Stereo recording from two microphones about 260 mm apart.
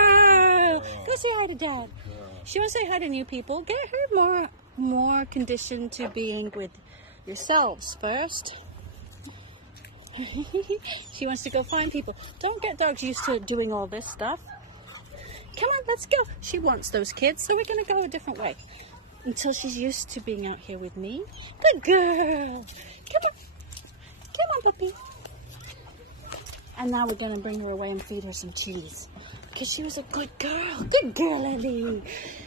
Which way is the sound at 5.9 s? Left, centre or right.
Centre.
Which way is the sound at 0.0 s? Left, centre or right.
Right.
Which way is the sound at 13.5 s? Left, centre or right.
Centre.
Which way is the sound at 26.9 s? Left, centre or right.
Centre.